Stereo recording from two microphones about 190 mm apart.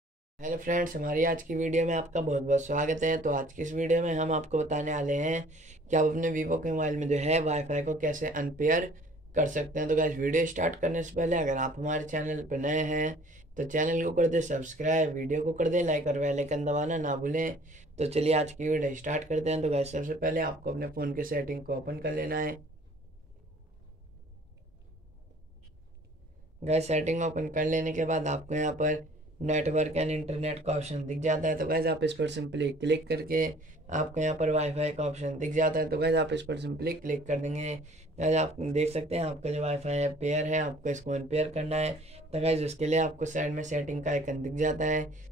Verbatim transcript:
Hello friends, हमारी आज की वीडियो में आपका बहुत बहुत स्वागत है। तो आज की इस वीडियो में हम आपको बताने वाले हैं कि आप अपने वीवो के मोबाइल में जो है वाईफाई को कैसे अनपेयर कर सकते हैं। तो गाइस, वीडियो स्टार्ट करने से पहले अगर आप हमारे चैनल पर नए हैं तो चैनल को कर दें सब्सक्राइब, वीडियो को कर दें लाइक और बेल आइकन दबाना ना भूलें। तो चलिए आज की वीडियो स्टार्ट करते हैं। तो गाइस, सबसे पहले आपको अपने फ़ोन की सेटिंग को ओपन कर लेना है। गाइस, सेटिंग ओपन कर लेने के बाद आपको यहाँ पर नेटवर्क एंड इंटरनेट का ऑप्शन दिख जाता है। तो गाइस, आप इस पर सिंपली क्लिक करके आपको यहाँ पर वाईफाई का ऑप्शन दिख जाता है। तो गाइस, आप इस पर सिंपली क्लिक कर देंगे। गाइस, आप देख सकते हैं आपका जो वाईफाई है पेयर है, आपको इसको अनपेयर करना है। तो गाइस, उसके लिए आपको साइड में सेटिंग का आइकन दिख जाता है।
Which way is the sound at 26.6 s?
35° right (ahead or behind).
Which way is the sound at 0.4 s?
40° right (ahead or behind).